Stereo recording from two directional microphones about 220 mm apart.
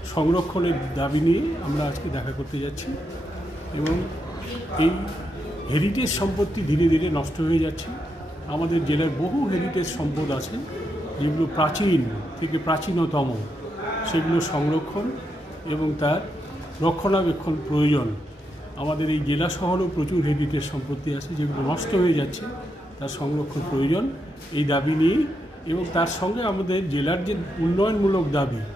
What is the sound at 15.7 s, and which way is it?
A man's voice, 20° left (ahead or behind).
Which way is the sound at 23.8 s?
20° left (ahead or behind).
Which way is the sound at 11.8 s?
20° left (ahead or behind).